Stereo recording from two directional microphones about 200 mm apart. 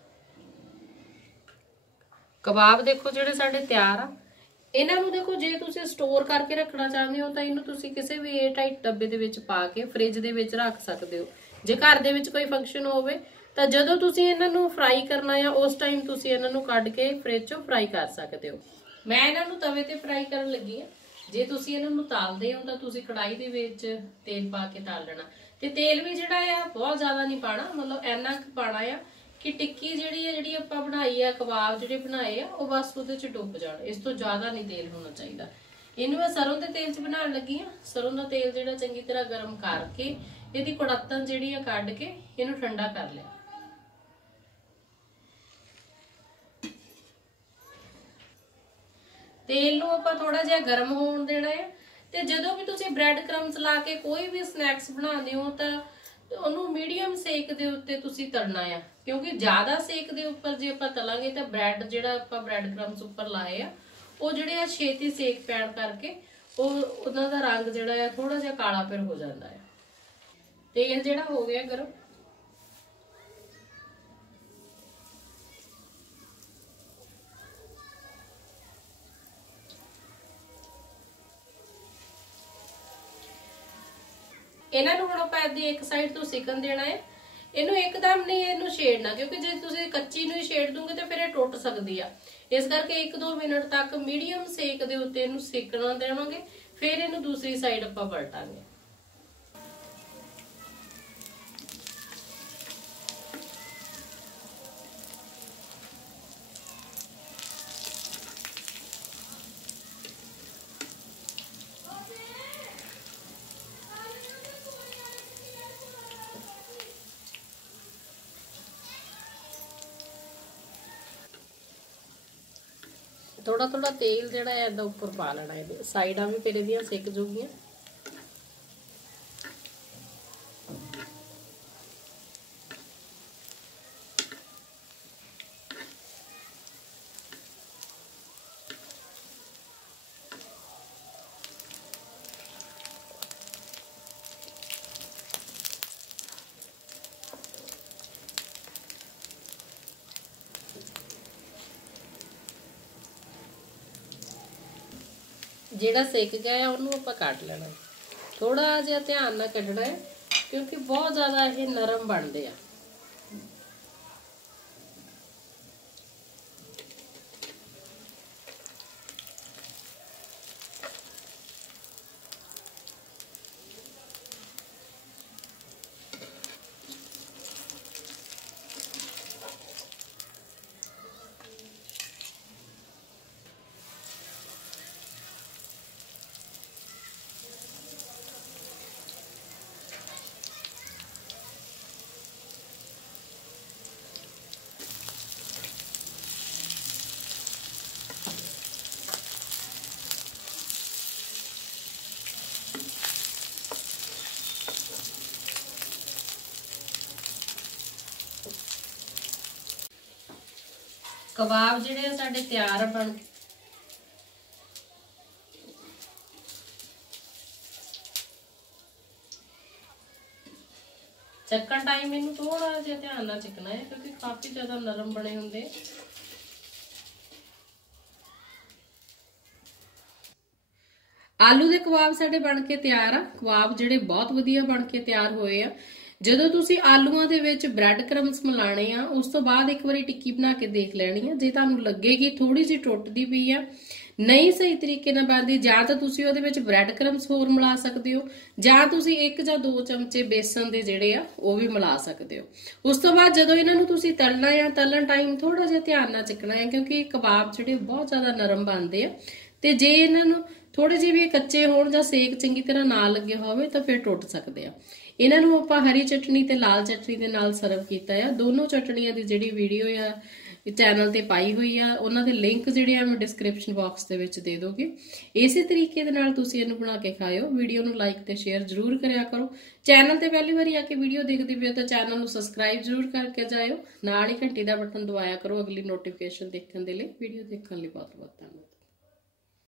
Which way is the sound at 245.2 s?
50° right (ahead or behind).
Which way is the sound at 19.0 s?
Centre (ahead or behind).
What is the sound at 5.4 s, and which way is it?
Speech, 5° left (ahead or behind).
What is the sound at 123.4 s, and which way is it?
Speech, 20° right (ahead or behind).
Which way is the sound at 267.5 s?
55° right (ahead or behind).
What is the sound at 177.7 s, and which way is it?
Water tap, 10° left (ahead or behind).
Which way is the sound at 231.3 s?
55° right (ahead or behind).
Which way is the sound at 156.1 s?
25° right (ahead or behind).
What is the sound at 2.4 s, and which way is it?
Speech, 5° left (ahead or behind).